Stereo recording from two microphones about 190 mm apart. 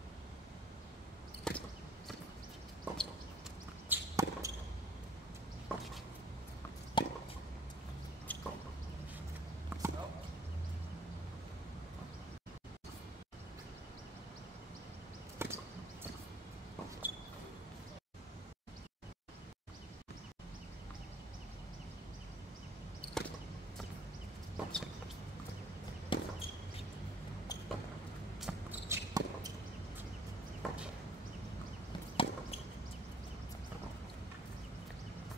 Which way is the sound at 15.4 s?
10° right (ahead or behind).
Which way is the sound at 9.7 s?
10° right (ahead or behind).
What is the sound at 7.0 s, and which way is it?
Drip, 25° left (ahead or behind).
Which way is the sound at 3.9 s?
15° right (ahead or behind).